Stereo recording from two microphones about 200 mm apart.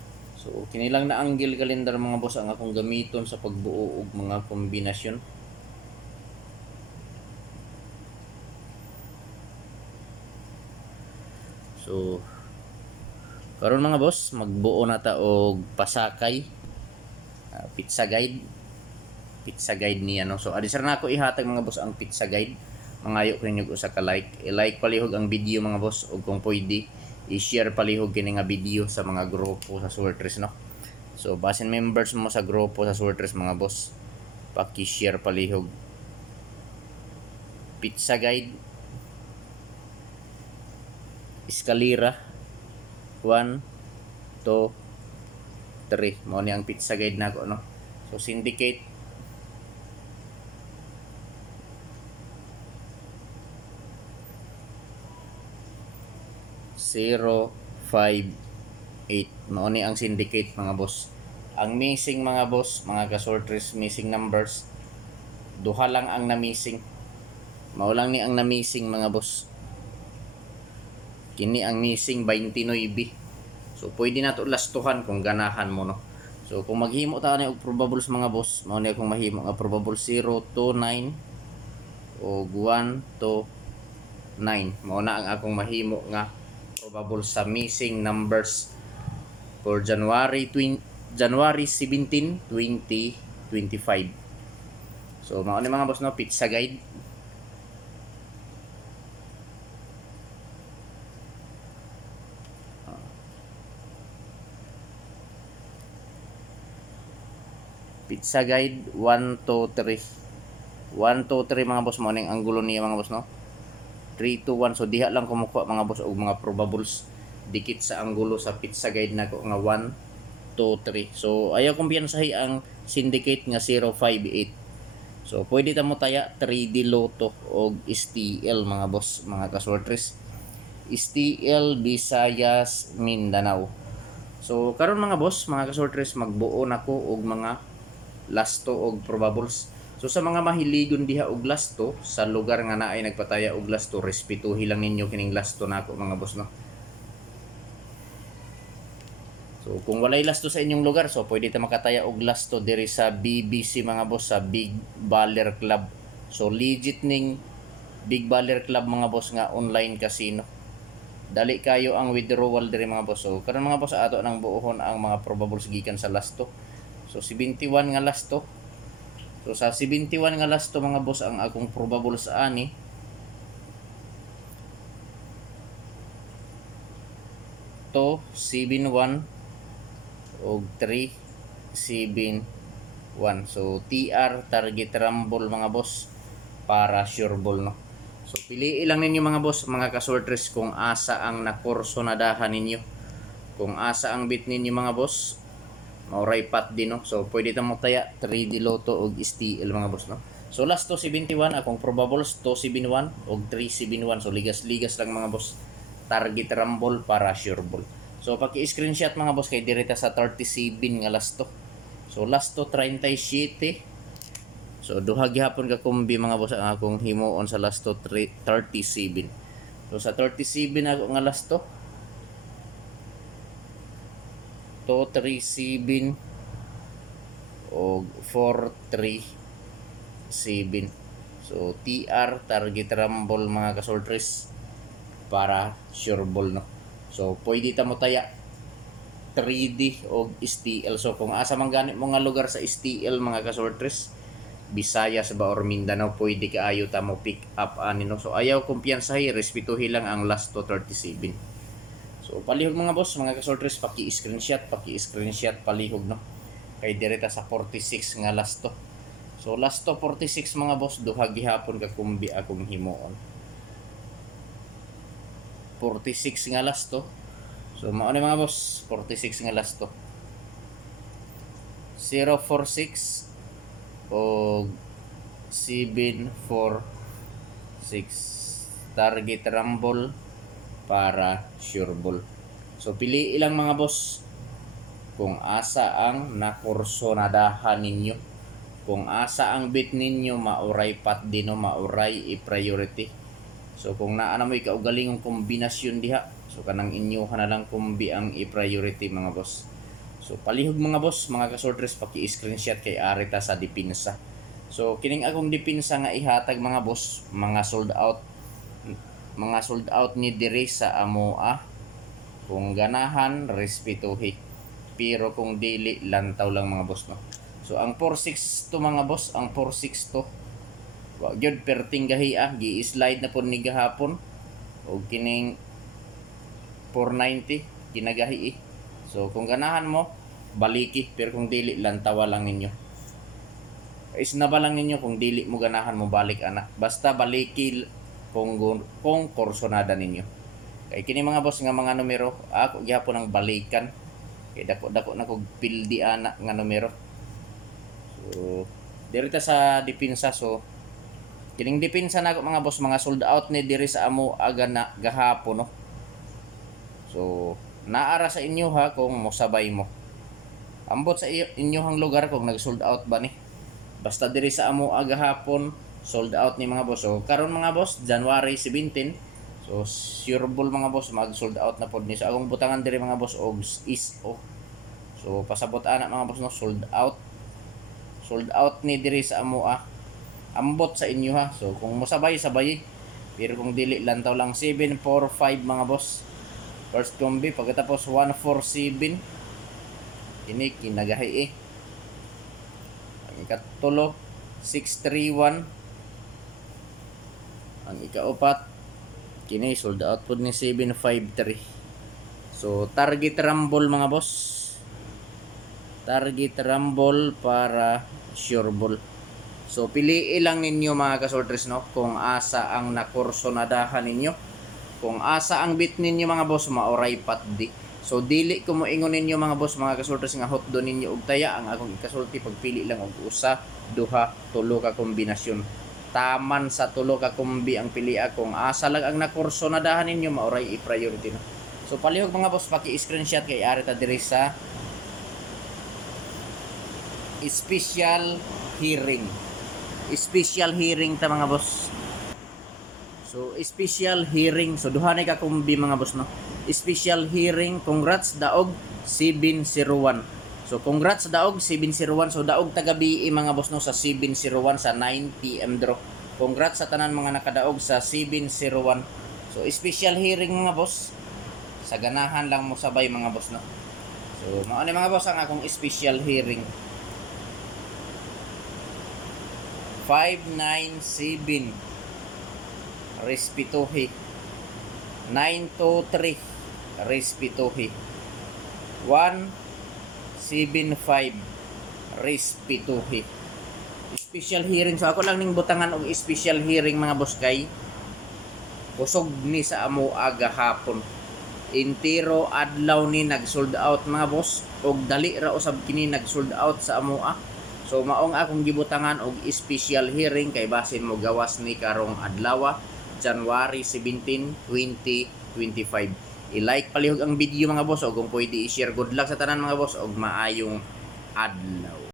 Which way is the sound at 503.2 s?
5° right (ahead or behind).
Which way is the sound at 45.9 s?
35° right (ahead or behind).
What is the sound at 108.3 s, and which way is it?
Speech, 15° right (ahead or behind).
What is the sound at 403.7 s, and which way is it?
Speech, 30° right (ahead or behind).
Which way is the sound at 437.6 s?
45° right (ahead or behind).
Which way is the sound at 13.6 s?
35° right (ahead or behind).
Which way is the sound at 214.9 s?
35° right (ahead or behind).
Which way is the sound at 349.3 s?
30° right (ahead or behind).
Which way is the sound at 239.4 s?
35° right (ahead or behind).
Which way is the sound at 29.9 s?
40° right (ahead or behind).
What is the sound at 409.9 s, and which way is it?
A man's voice, 5° right (ahead or behind).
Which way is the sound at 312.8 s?
45° right (ahead or behind).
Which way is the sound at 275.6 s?
40° right (ahead or behind).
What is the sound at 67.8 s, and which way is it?
Speech, 20° right (ahead or behind).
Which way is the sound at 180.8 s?
40° right (ahead or behind).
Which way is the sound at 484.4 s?
30° right (ahead or behind).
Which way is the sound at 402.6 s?
5° right (ahead or behind).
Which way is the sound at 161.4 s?
45° right (ahead or behind).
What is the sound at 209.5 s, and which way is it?
Speech, 40° right (ahead or behind).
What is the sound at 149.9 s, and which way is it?
Speech, 25° right (ahead or behind).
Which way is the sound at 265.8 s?
40° right (ahead or behind).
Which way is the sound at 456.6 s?
35° right (ahead or behind).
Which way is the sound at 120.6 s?
35° right (ahead or behind).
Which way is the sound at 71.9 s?
5° right (ahead or behind).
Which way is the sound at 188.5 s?
15° right (ahead or behind).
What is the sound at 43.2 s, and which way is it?
Speech, 40° right (ahead or behind).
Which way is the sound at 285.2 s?
30° right (ahead or behind).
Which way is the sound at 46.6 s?
10° right (ahead or behind).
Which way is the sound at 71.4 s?
25° right (ahead or behind).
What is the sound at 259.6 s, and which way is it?
Speech, 45° right (ahead or behind).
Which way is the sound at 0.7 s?
30° right (ahead or behind).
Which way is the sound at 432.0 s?
40° right (ahead or behind).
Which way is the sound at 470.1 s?
40° right (ahead or behind).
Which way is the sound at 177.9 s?
40° right (ahead or behind).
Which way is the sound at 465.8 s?
35° right (ahead or behind).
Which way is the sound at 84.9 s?
Centre (ahead or behind).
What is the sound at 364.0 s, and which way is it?
Speech, 35° right (ahead or behind).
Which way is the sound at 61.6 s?
35° right (ahead or behind).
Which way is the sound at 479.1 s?
40° right (ahead or behind).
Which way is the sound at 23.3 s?
10° right (ahead or behind).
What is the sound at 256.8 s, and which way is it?
Speech, 40° right (ahead or behind).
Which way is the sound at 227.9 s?
40° right (ahead or behind).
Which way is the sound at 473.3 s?
40° right (ahead or behind).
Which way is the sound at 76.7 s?
25° right (ahead or behind).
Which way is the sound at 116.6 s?
10° right (ahead or behind).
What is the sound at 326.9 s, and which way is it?
Speech, 40° right (ahead or behind).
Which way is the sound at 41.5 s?
35° right (ahead or behind).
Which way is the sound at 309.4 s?
50° right (ahead or behind).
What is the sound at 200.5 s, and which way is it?
Speech, 30° right (ahead or behind).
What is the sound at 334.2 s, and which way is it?
Speech, 35° right (ahead or behind).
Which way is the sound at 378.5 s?
40° right (ahead or behind).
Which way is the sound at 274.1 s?
40° right (ahead or behind).